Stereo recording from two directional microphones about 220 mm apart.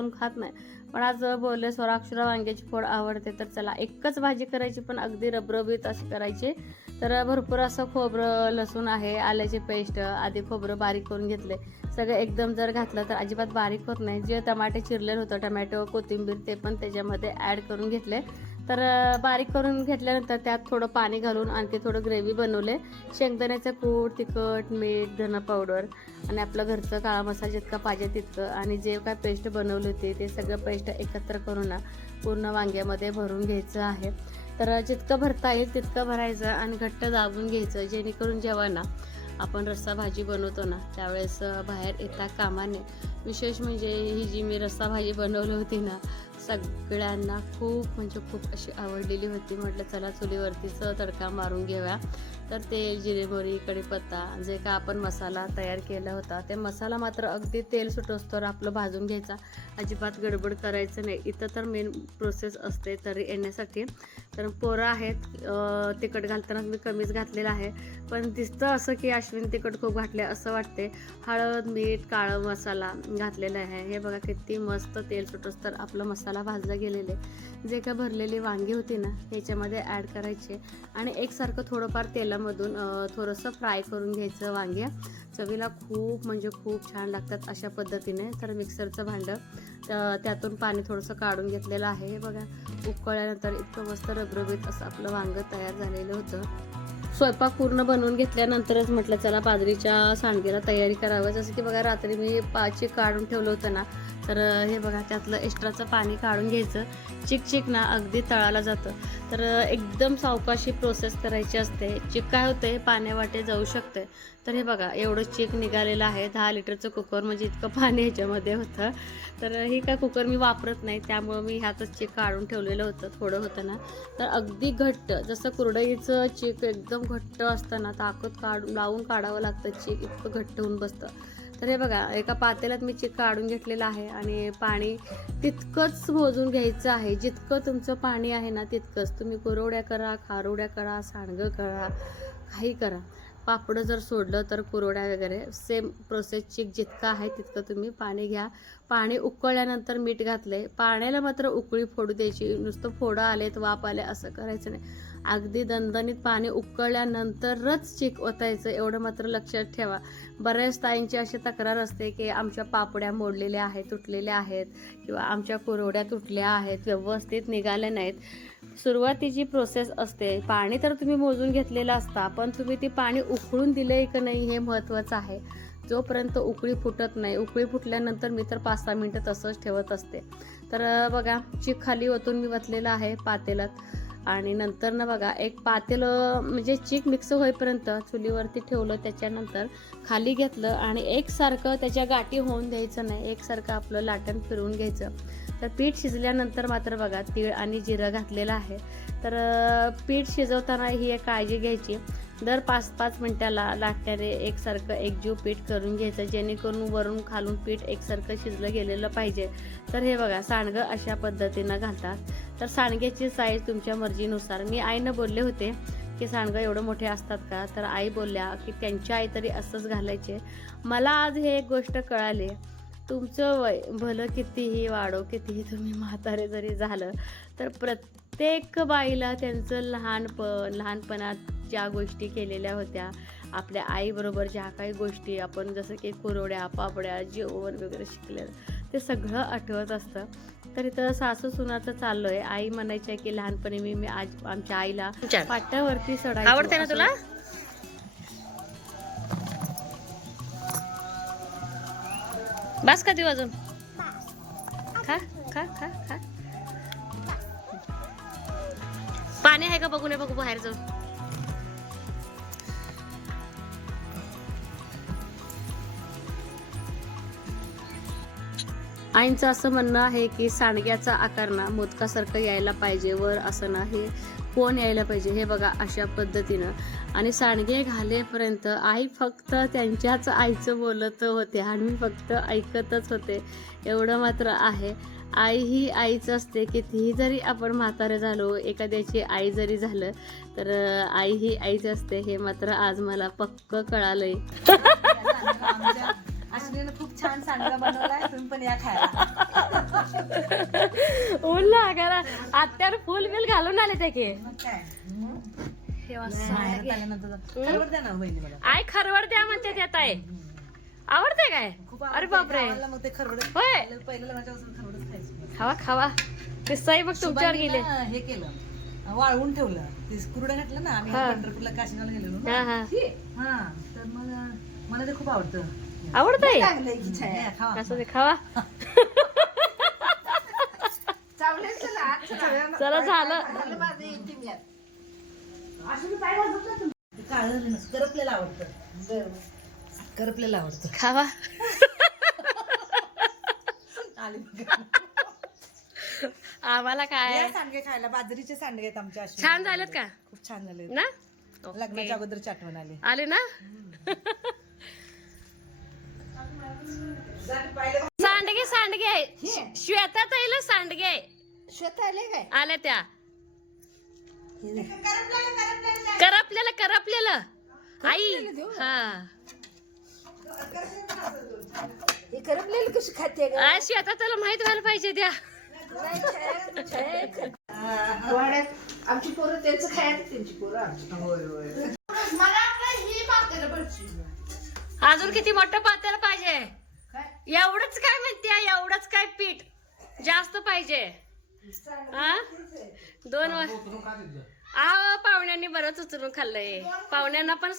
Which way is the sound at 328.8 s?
10° left (ahead or behind).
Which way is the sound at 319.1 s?
25° right (ahead or behind).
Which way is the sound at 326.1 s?
10° left (ahead or behind).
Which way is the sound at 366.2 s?
5° right (ahead or behind).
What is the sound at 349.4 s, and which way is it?
A woman's voice, 5° right (ahead or behind).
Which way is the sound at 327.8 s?
10° left (ahead or behind).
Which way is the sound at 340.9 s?
15° right (ahead or behind).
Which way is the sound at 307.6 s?
10° left (ahead or behind).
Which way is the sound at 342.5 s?
10° right (ahead or behind).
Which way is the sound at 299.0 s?
10° left (ahead or behind).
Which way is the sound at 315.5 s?
10° left (ahead or behind).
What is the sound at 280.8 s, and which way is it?
A woman's voice, 20° left (ahead or behind).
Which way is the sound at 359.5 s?
10° right (ahead or behind).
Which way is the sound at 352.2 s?
25° right (ahead or behind).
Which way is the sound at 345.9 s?
10° right (ahead or behind).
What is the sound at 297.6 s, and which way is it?
A woman's voice, 10° left (ahead or behind).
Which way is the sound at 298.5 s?
15° right (ahead or behind).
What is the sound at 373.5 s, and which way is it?
A woman's voice, 5° right (ahead or behind).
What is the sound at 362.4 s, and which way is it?
A woman's voice, 5° right (ahead or behind).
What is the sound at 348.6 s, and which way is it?
A woman's voice, 25° right (ahead or behind).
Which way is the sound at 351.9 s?
10° right (ahead or behind).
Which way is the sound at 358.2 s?
5° right (ahead or behind).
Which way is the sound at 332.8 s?
5° left (ahead or behind).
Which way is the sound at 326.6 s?
15° right (ahead or behind).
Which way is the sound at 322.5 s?
5° left (ahead or behind).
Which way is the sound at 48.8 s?
20° left (ahead or behind).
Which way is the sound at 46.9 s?
20° left (ahead or behind).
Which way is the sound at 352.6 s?
10° right (ahead or behind).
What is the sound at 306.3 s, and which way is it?
Speech, 30° right (ahead or behind).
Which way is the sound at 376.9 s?
25° right (ahead or behind).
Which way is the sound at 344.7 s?
10° right (ahead or behind).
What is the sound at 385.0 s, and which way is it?
A woman's voice, 5° right (ahead or behind).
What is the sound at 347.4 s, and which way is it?
A woman's voice, 45° right (ahead or behind).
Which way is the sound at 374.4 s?
5° right (ahead or behind).